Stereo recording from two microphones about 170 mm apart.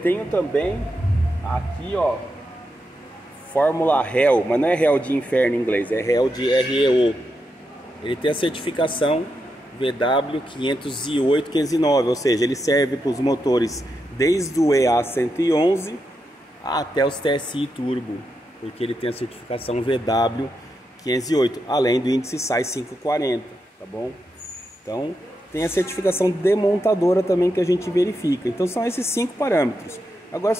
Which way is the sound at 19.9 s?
25° left (ahead or behind).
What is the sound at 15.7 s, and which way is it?
Speech, 15° left (ahead or behind).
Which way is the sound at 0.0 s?
10° left (ahead or behind).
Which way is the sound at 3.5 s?
10° left (ahead or behind).